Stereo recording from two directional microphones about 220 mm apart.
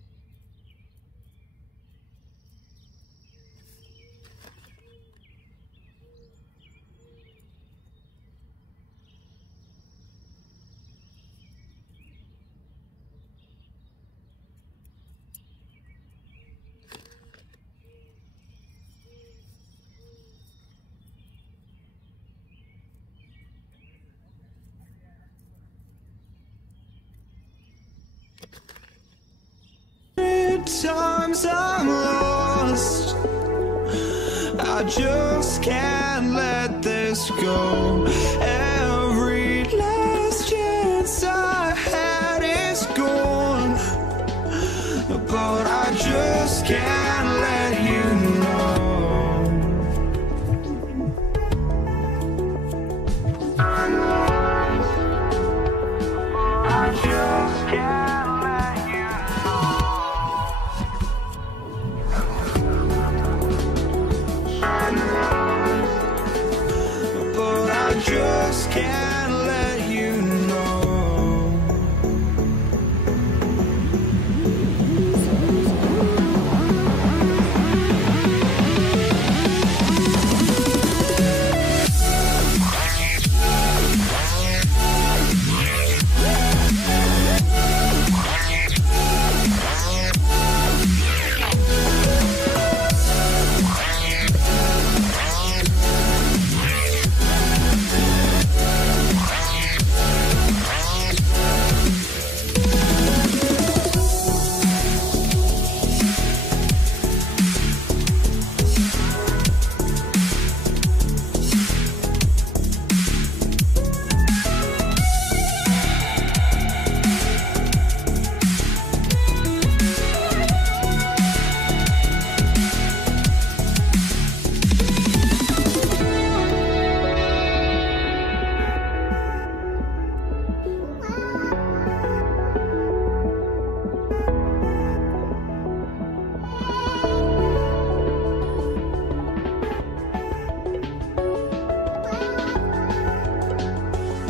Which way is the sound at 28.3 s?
20° left (ahead or behind).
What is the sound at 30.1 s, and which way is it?
Music, centre (ahead or behind).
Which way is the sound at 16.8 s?
20° left (ahead or behind).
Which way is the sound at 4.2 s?
20° left (ahead or behind).